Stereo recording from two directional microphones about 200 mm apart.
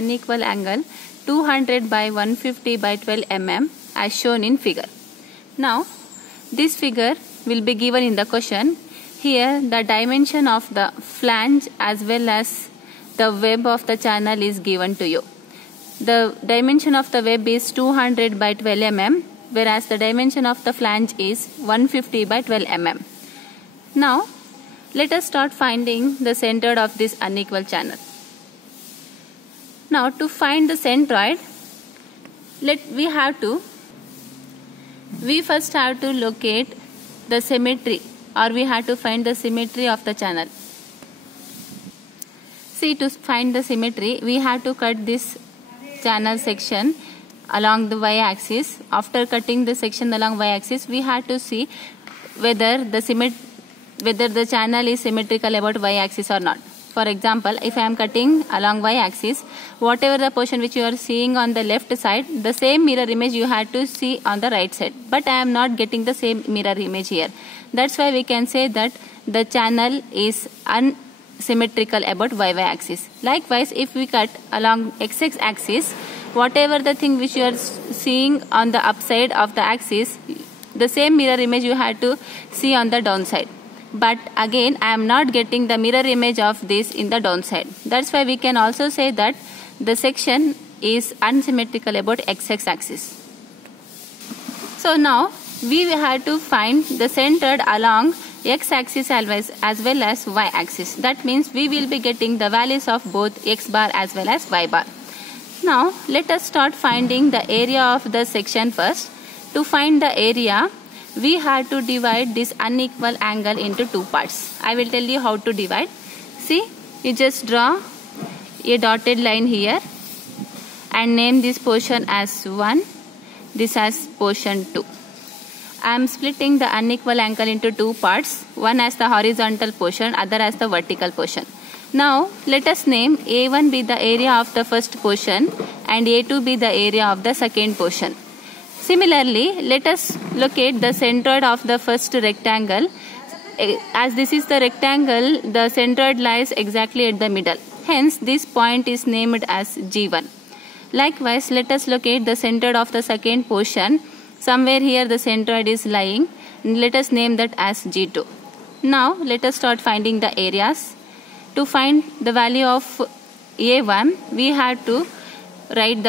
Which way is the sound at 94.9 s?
10° right (ahead or behind).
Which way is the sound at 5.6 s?
10° right (ahead or behind).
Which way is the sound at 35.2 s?
10° right (ahead or behind).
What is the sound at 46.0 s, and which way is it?
A woman's voice, 15° right (ahead or behind).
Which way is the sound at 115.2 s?
5° right (ahead or behind).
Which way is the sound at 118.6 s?
Centre (ahead or behind).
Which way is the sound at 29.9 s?
10° left (ahead or behind).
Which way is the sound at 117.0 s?
Centre (ahead or behind).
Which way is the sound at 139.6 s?
5° right (ahead or behind).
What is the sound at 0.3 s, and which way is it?
Speech, 5° left (ahead or behind).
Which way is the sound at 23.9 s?
10° left (ahead or behind).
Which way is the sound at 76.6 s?
Centre (ahead or behind).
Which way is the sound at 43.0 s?
10° right (ahead or behind).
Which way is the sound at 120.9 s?
Centre (ahead or behind).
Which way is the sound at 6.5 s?
5° left (ahead or behind).